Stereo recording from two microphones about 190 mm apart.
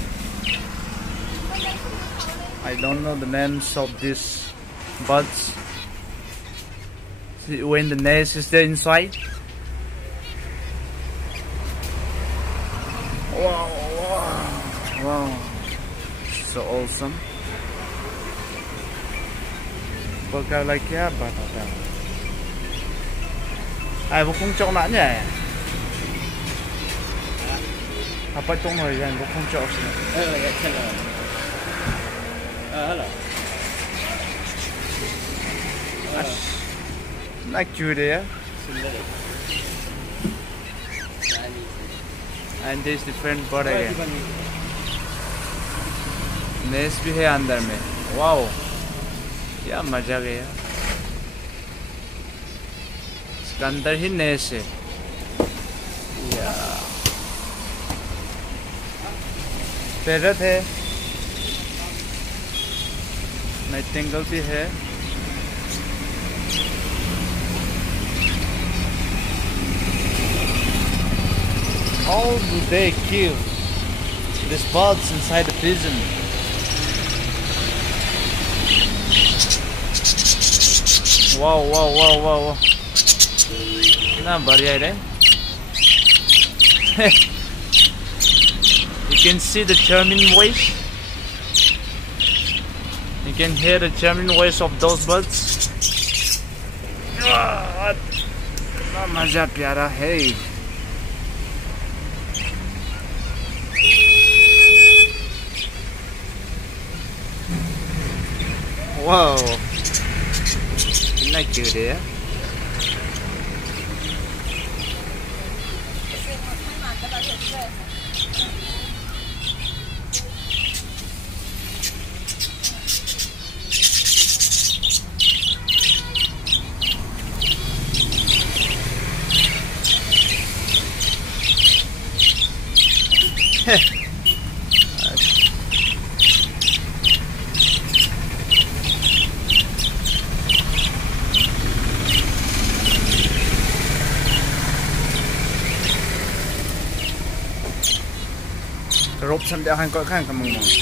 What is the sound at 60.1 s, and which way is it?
Speech, 5° right (ahead or behind).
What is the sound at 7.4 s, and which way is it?
Speech, 10° right (ahead or behind).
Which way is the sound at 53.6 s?
Centre (ahead or behind).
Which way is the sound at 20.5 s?
10° right (ahead or behind).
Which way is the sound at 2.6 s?
10° right (ahead or behind).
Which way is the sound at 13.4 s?
15° right (ahead or behind).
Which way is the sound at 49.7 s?
Centre (ahead or behind).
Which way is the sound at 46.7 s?
Centre (ahead or behind).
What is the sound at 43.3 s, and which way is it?
Speech, centre (ahead or behind).